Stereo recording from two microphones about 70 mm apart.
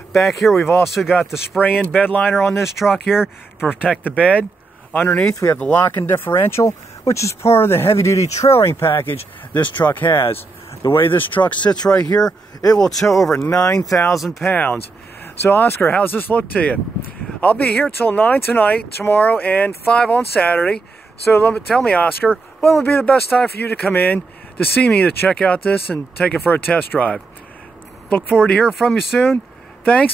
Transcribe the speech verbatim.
Back here we've also got the spray-in bed liner on this truck here to protect the bed. Underneath we have the lock-in differential, which is part of the heavy-duty trailering package this truck has. The way this truck sits right here, it will tow over nine thousand pounds. So Oscar, how's this look to you? I'll be here till nine tonight, tomorrow, and five on Saturday. So let me, tell me, Oscar, when would be the best time for you to come in to see me to check out this and take it for a test drive? Look forward to hearing from you soon. Thanks.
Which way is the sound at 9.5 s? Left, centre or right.
Left.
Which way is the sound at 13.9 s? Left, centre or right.
Left.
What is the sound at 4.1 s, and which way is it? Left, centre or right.
Speech, centre.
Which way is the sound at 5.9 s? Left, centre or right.
Left.